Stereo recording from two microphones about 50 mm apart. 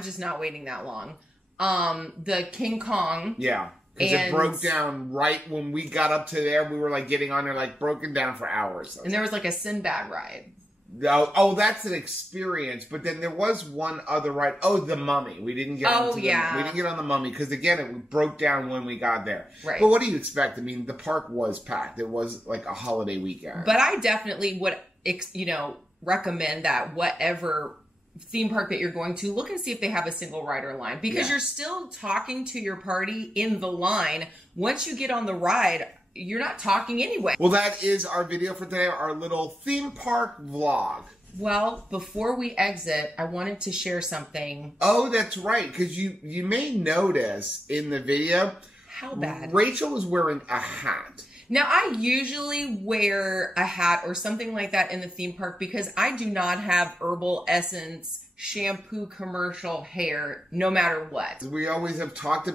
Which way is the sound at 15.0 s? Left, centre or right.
Centre.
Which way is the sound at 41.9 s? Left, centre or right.
Centre.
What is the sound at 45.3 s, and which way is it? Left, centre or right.
Speech, right.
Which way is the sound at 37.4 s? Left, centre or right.
Right.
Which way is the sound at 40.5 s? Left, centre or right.
Right.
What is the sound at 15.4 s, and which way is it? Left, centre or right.
Speech, centre.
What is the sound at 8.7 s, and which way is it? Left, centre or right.
Speech, centre.